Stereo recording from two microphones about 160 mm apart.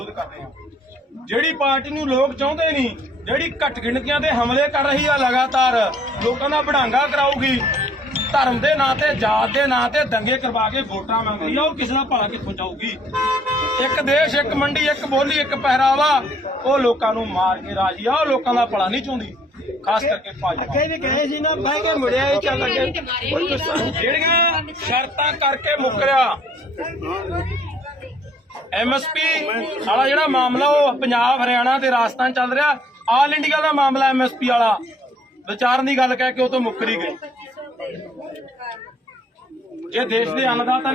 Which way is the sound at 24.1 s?
75° right (ahead or behind).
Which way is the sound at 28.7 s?
Centre (ahead or behind).